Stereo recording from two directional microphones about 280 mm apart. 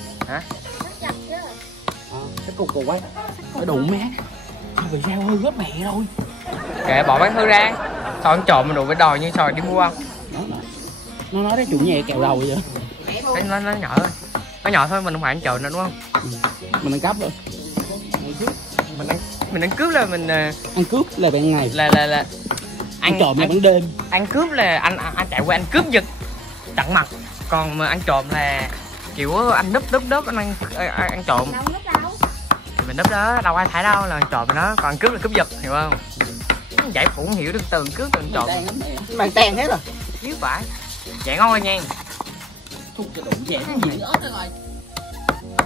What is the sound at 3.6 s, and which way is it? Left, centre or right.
Speech, right.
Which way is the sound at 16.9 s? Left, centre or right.
Centre.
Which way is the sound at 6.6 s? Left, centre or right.
Centre.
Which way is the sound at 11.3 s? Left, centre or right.
Right.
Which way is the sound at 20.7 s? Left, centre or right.
Right.